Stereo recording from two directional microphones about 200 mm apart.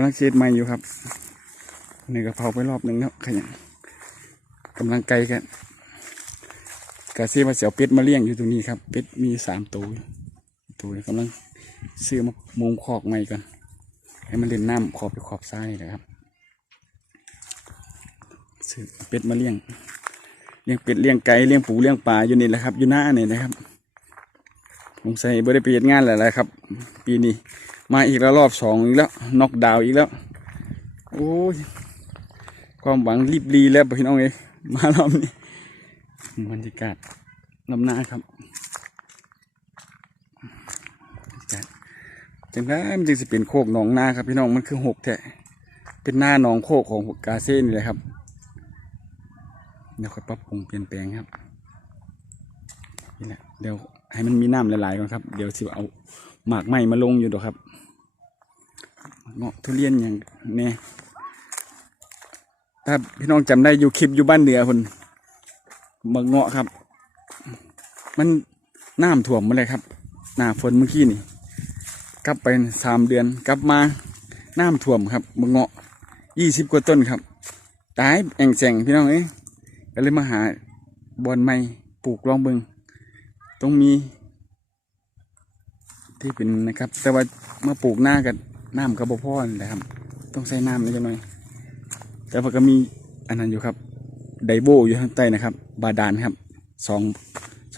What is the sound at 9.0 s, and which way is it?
Speech, 30° left (ahead or behind).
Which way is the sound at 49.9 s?
10° left (ahead or behind).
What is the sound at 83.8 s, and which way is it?
Speech, 25° left (ahead or behind).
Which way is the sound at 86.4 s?
15° left (ahead or behind).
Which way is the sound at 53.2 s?
25° left (ahead or behind).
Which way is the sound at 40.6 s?
5° right (ahead or behind).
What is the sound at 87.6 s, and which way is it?
A man's voice, 15° left (ahead or behind).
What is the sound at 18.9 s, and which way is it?
Speech, 30° left (ahead or behind).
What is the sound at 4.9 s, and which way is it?
Speech, 15° left (ahead or behind).